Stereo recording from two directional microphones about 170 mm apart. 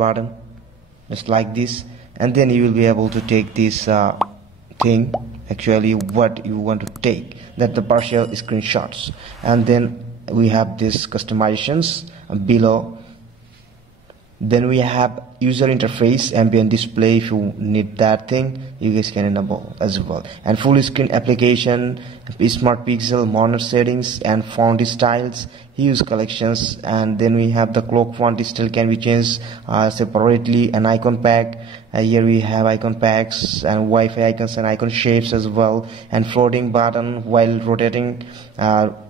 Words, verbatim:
button just like this, and then you will be able to take this uh, thing, actually what you want to take, that the partial screenshots. And then we have this customizations below. Then we have user interface, ambient display. If you need that thing, you guys can enable as well. And full screen application, smart pixel, monitor settings, and font styles, hues collections. And then we have the clock font style can be changed uh, separately, an icon pack. Uh, here we have icon packs and Wi-Fi icons and icon shapes as well, and floating button while rotating. Uh,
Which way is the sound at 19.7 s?
30° right (ahead or behind).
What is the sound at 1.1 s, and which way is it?
A man's voice, 35° right (ahead or behind).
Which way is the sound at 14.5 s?
30° right (ahead or behind).